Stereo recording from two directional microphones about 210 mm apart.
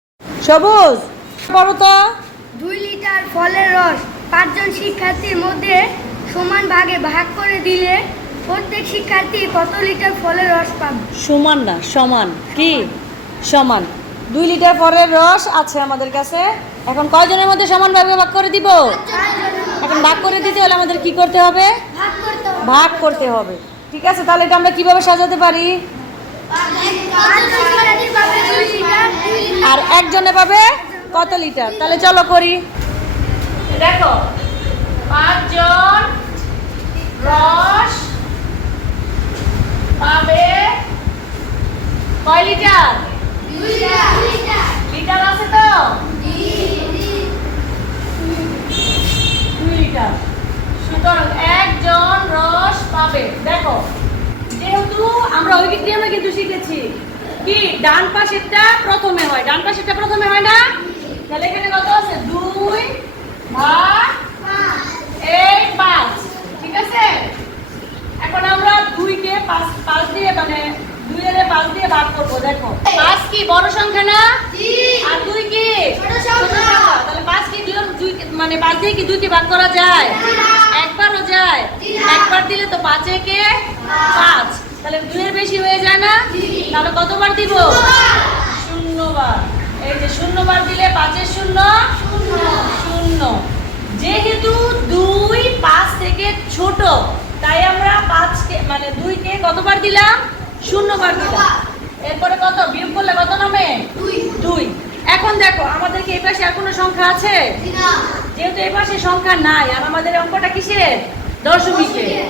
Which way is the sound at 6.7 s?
5° right (ahead or behind).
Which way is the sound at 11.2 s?
35° left (ahead or behind).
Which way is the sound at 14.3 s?
15° left (ahead or behind).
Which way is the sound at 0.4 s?
15° left (ahead or behind).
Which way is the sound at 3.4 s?
Centre (ahead or behind).